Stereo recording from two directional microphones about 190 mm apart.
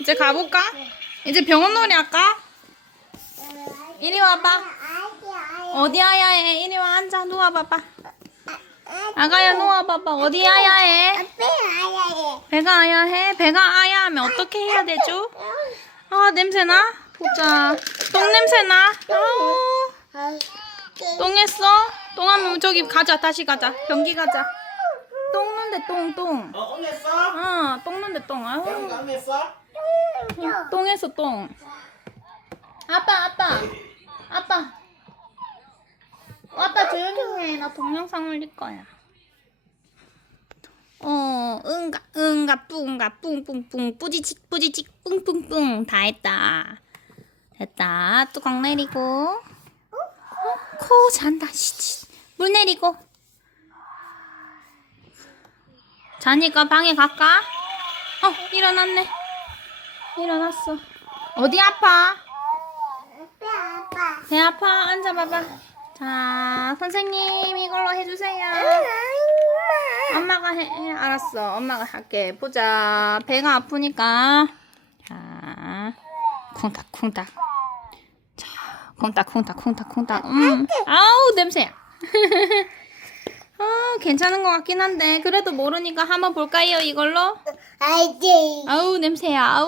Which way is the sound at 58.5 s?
15° left (ahead or behind).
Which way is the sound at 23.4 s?
15° left (ahead or behind).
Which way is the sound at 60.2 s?
25° left (ahead or behind).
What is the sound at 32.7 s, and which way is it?
A woman's voice, 15° left (ahead or behind).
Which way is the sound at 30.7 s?
20° left (ahead or behind).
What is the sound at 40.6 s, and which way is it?
Speech, 15° left (ahead or behind).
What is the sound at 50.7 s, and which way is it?
A woman's voice, 20° left (ahead or behind).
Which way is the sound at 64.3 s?
25° left (ahead or behind).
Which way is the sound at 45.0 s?
25° left (ahead or behind).